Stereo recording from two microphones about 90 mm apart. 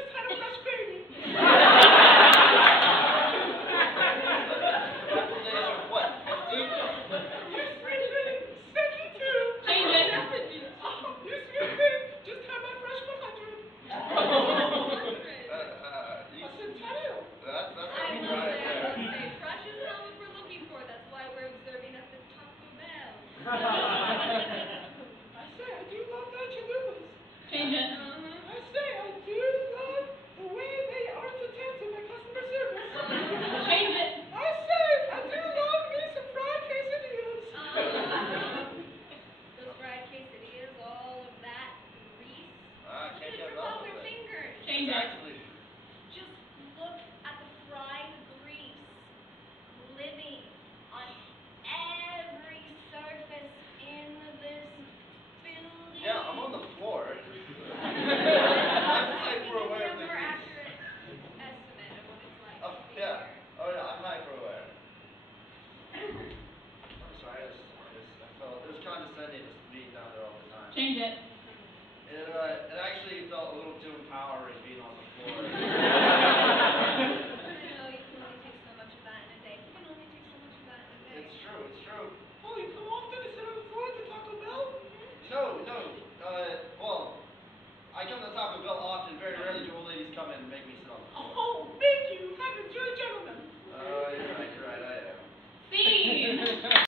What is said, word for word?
Change it. It, uh, it actually felt a little too empowering being on the floor. I know you can only take so much of that in a day. You can only take so much of that in a day. It's true, it's true. Oh, you come often to sit on the floor to Taco Bell? No, no. Uh, well, I come to Taco Bell often. Very rarely do old ladies come in and make me sit on the floor. Oh, thank you. Heavens, you're a gentleman. Uh, you're right, you're right, I am. See?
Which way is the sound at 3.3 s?
20° left (ahead or behind).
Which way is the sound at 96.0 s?
20° right (ahead or behind).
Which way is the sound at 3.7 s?
20° left (ahead or behind).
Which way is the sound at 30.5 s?
Centre (ahead or behind).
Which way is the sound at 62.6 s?
5° left (ahead or behind).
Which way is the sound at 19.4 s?
Centre (ahead or behind).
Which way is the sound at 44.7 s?
15° left (ahead or behind).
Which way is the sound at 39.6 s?
Centre (ahead or behind).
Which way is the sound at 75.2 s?
20° left (ahead or behind).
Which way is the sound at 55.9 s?
Centre (ahead or behind).